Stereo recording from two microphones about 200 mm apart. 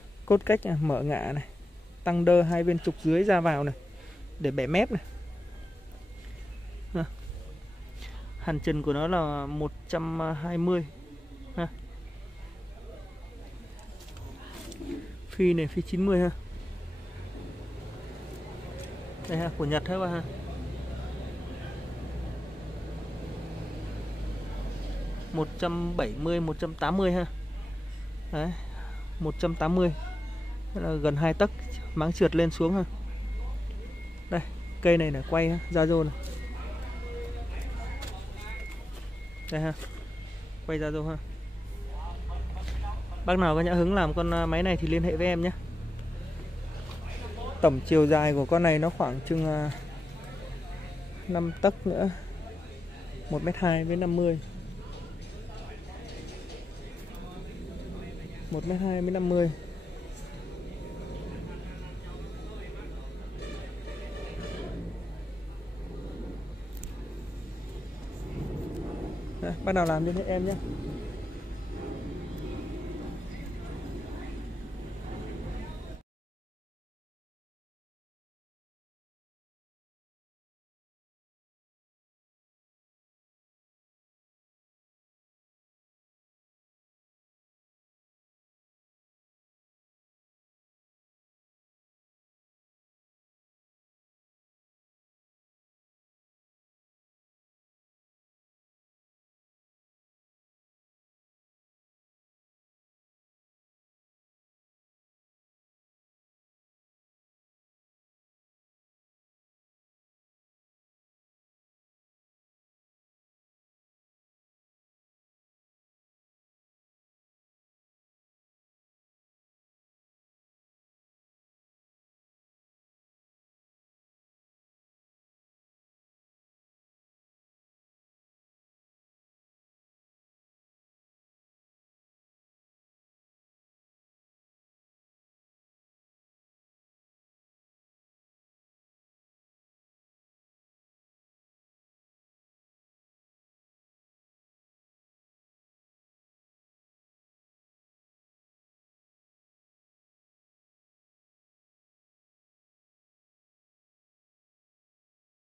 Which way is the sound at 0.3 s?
10° left (ahead or behind).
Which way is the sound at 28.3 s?
5° left (ahead or behind).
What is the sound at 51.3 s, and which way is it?
Speech, 20° left (ahead or behind).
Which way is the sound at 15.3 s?
Centre (ahead or behind).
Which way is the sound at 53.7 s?
35° left (ahead or behind).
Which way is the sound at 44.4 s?
5° left (ahead or behind).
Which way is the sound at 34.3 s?
10° left (ahead or behind).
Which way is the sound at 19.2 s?
10° left (ahead or behind).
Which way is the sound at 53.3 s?
15° left (ahead or behind).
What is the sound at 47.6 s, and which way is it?
A man's voice, 10° left (ahead or behind).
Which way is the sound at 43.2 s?
Centre (ahead or behind).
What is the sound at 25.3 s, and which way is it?
A man's voice, 5° left (ahead or behind).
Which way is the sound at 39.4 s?
5° left (ahead or behind).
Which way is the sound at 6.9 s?
5° right (ahead or behind).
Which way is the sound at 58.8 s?
30° left (ahead or behind).